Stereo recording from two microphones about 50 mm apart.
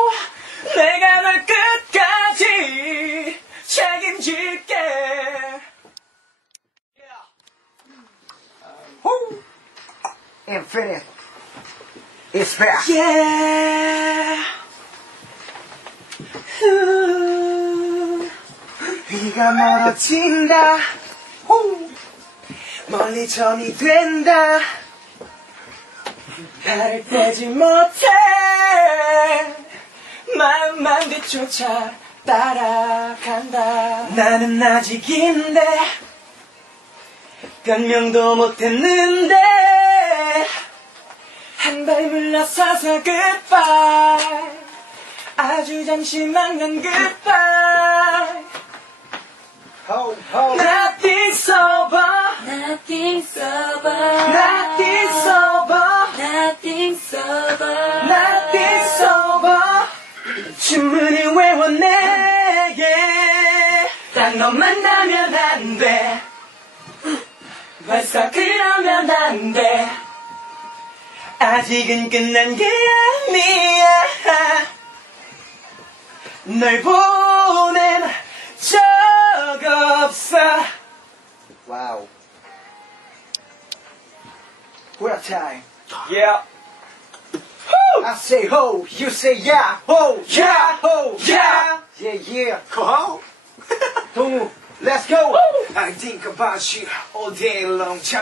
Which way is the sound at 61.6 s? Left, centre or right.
Right.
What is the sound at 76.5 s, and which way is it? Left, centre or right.
Male singing, centre.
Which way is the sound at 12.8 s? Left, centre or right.
Centre.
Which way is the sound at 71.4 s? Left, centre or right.
Centre.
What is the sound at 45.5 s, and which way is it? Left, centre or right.
Music, centre.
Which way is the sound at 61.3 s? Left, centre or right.
Right.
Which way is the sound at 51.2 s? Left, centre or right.
Left.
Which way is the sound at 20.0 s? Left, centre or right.
Left.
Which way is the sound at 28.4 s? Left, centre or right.
Centre.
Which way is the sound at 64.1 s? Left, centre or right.
Right.